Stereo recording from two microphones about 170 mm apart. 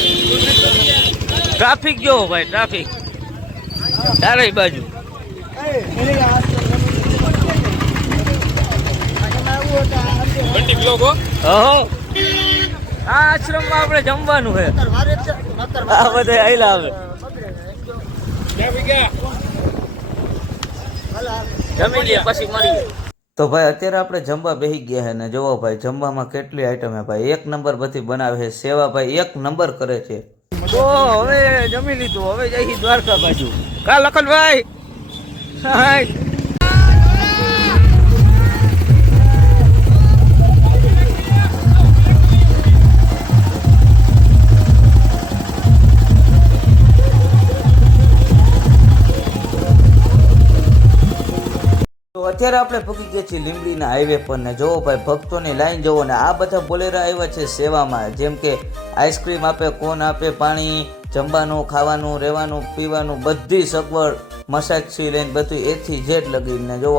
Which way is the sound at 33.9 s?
10° right (ahead or behind).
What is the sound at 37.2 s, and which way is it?
Sheep, 25° left (ahead or behind).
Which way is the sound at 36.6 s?
15° left (ahead or behind).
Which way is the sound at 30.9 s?
10° right (ahead or behind).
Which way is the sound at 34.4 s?
10° left (ahead or behind).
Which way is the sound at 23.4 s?
20° left (ahead or behind).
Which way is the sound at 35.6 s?
20° right (ahead or behind).